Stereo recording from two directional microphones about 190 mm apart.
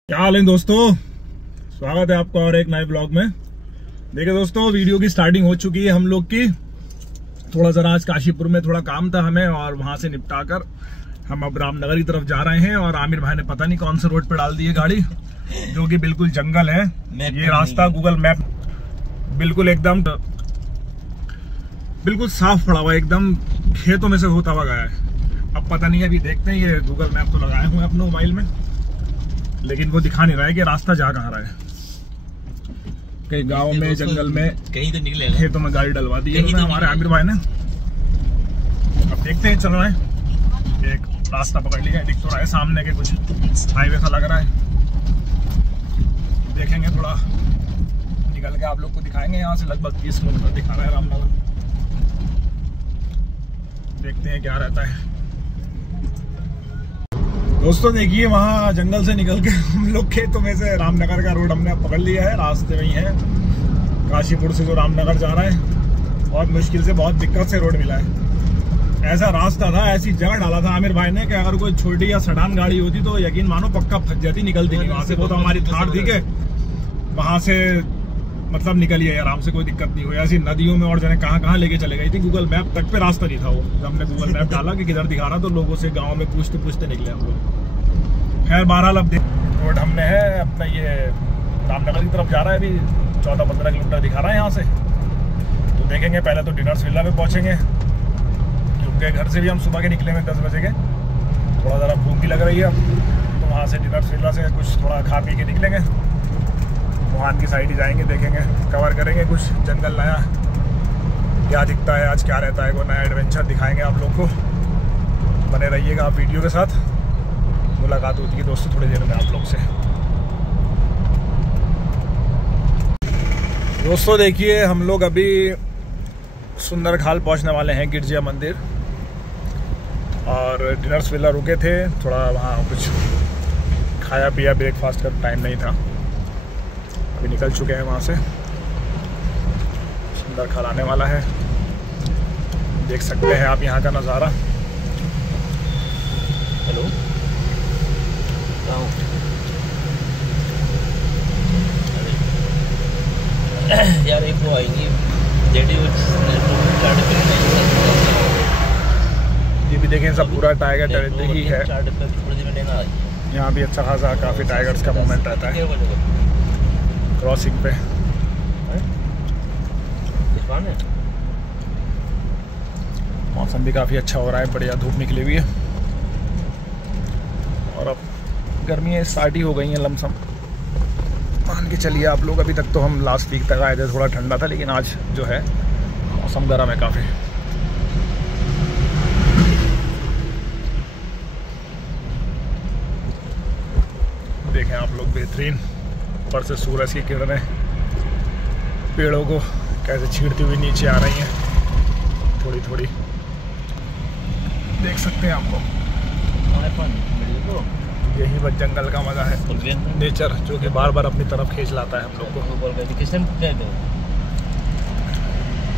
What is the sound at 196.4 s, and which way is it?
Speech, centre (ahead or behind).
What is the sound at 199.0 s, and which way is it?
Speech, centre (ahead or behind).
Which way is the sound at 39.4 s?
10° left (ahead or behind).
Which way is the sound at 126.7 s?
5° right (ahead or behind).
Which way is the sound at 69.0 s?
Centre (ahead or behind).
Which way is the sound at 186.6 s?
Centre (ahead or behind).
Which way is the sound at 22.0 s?
Centre (ahead or behind).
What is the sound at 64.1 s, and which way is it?
A man's voice, 5° left (ahead or behind).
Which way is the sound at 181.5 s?
20° right (ahead or behind).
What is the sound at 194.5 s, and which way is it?
Speech, centre (ahead or behind).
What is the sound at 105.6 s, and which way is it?
Speech, 5° right (ahead or behind).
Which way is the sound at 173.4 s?
10° left (ahead or behind).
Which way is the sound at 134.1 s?
Centre (ahead or behind).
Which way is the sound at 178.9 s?
5° left (ahead or behind).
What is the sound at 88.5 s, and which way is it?
A man's voice, centre (ahead or behind).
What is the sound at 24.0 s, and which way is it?
Speech, centre (ahead or behind).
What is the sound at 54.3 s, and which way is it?
A man's voice, 5° left (ahead or behind).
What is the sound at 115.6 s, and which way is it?
Speech, centre (ahead or behind).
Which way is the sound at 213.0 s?
45° right (ahead or behind).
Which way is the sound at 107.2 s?
10° right (ahead or behind).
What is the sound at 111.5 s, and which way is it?
Speech, 5° right (ahead or behind).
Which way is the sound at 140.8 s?
5° right (ahead or behind).